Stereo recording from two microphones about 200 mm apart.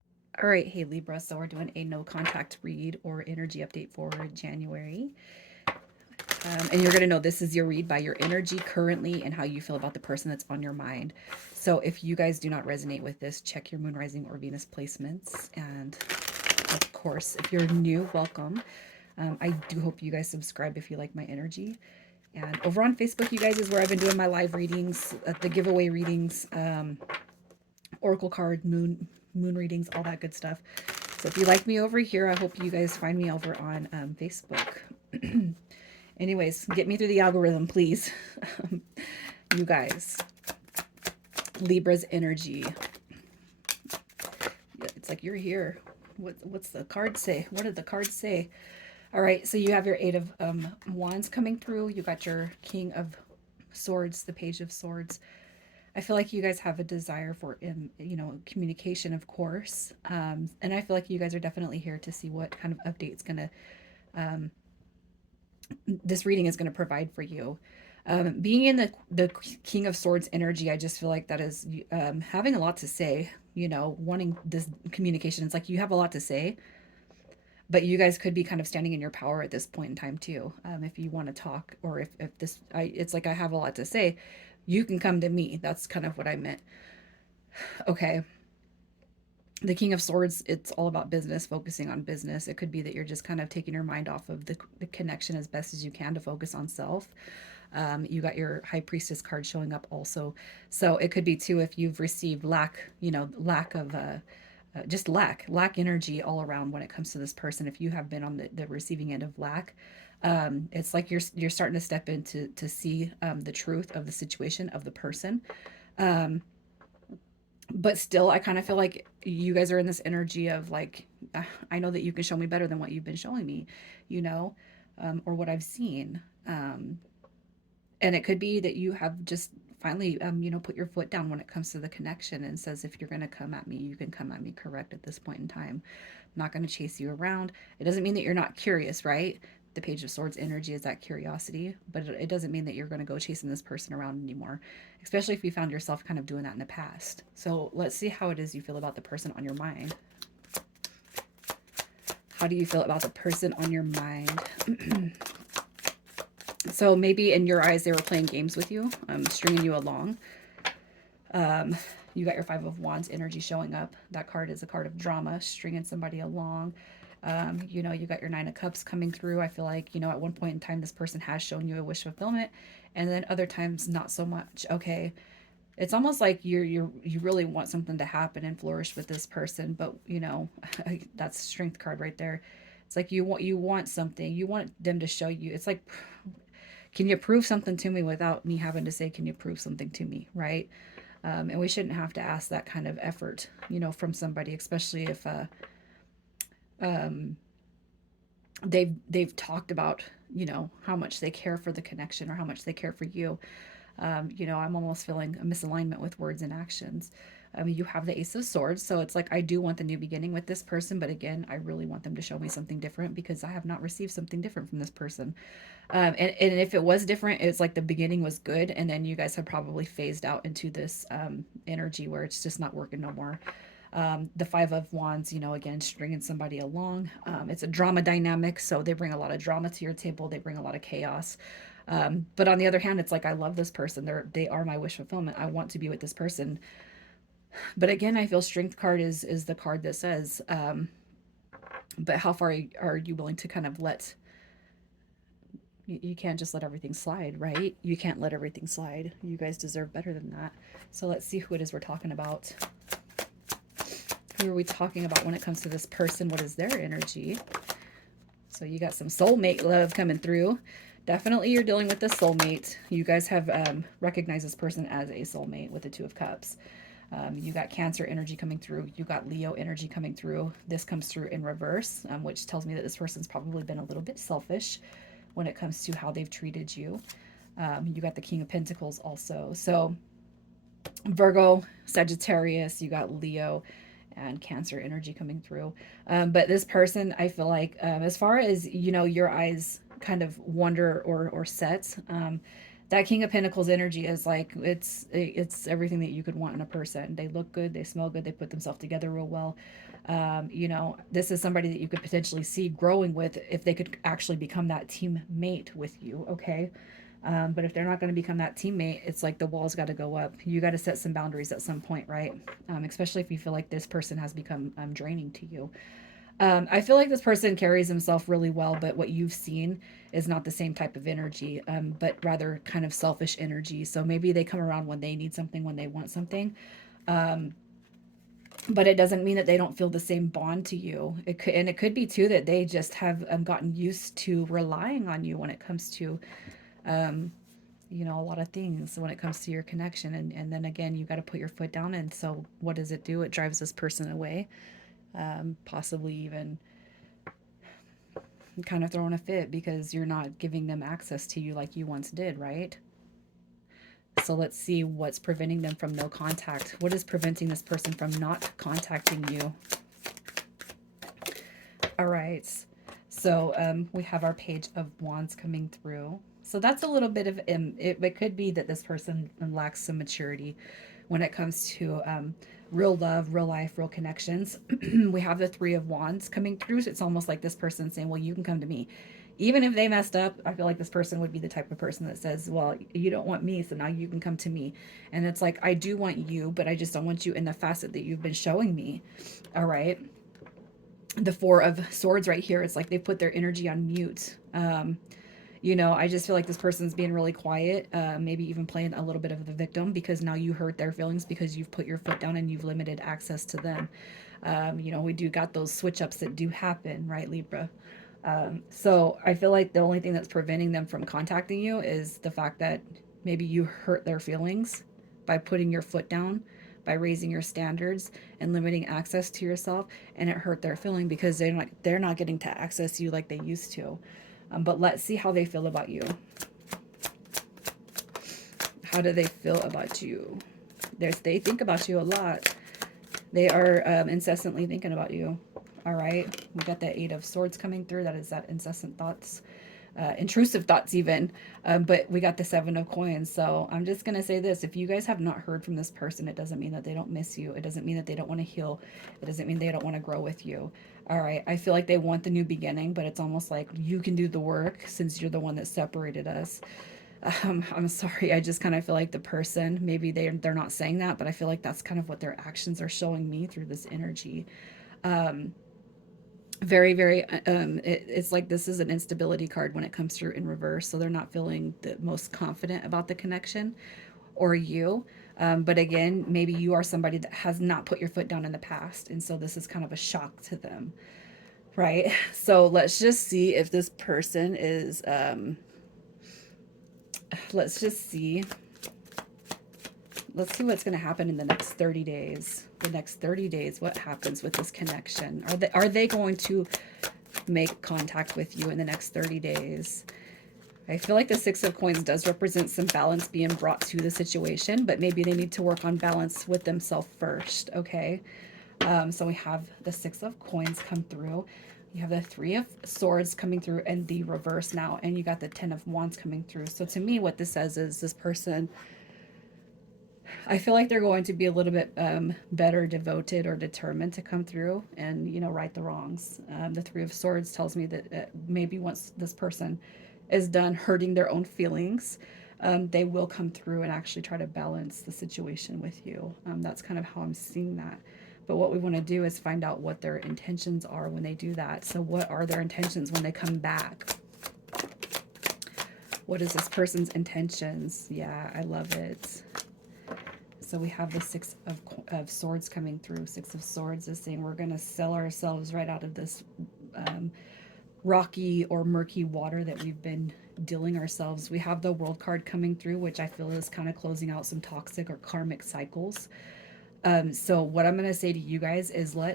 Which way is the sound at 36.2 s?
55° right (ahead or behind).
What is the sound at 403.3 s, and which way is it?
Speech, 50° right (ahead or behind).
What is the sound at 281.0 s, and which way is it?
Speech, 45° right (ahead or behind).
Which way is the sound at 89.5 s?
55° right (ahead or behind).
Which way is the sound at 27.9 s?
50° right (ahead or behind).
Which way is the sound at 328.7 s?
50° right (ahead or behind).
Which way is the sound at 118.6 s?
50° right (ahead or behind).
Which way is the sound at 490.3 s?
50° right (ahead or behind).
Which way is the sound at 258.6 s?
50° right (ahead or behind).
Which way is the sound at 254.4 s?
50° right (ahead or behind).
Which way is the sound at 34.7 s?
50° right (ahead or behind).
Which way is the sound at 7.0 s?
50° right (ahead or behind).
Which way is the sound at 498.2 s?
50° right (ahead or behind).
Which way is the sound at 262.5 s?
50° right (ahead or behind).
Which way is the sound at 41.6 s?
50° right (ahead or behind).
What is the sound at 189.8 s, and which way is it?
Speech, 50° right (ahead or behind).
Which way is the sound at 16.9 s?
55° right (ahead or behind).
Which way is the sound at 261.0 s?
50° right (ahead or behind).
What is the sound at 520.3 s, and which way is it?
Speech, 55° right (ahead or behind).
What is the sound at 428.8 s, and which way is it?
Speech, 50° right (ahead or behind).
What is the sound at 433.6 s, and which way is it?
Speech, 50° right (ahead or behind).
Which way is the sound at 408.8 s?
55° right (ahead or behind).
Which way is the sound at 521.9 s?
50° right (ahead or behind).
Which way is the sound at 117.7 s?
50° right (ahead or behind).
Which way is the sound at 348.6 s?
50° right (ahead or behind).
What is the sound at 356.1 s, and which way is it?
Speech, 50° right (ahead or behind).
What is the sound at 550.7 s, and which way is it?
Speech, 50° right (ahead or behind).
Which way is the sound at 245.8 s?
55° right (ahead or behind).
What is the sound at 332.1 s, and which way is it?
Speech, 50° right (ahead or behind).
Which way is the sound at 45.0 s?
50° right (ahead or behind).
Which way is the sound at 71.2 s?
50° right (ahead or behind).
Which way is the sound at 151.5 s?
5° right (ahead or behind).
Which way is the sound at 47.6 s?
50° right (ahead or behind).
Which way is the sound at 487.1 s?
50° right (ahead or behind).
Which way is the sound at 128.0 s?
50° right (ahead or behind).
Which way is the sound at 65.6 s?
50° right (ahead or behind).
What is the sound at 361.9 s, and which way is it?
Speech, 50° right (ahead or behind).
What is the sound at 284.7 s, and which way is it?
Speech, 45° right (ahead or behind).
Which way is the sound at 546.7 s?
55° right (ahead or behind).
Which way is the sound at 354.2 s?
50° right (ahead or behind).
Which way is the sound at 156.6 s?
50° right (ahead or behind).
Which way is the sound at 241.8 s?
55° right (ahead or behind).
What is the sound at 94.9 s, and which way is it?
Speech, 55° right (ahead or behind).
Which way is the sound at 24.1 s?
55° right (ahead or behind).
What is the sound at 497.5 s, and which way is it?
Speech, 50° right (ahead or behind).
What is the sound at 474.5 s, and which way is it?
Speech, 50° right (ahead or behind).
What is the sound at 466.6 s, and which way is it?
Speech, 50° right (ahead or behind).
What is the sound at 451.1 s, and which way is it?
Speech, 50° right (ahead or behind).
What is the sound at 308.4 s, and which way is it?
Speech, 50° right (ahead or behind).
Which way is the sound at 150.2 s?
15° right (ahead or behind).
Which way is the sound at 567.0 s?
50° right (ahead or behind).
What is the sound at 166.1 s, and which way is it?
Speech, 50° right (ahead or behind).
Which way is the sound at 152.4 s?
50° right (ahead or behind).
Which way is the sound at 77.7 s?
50° right (ahead or behind).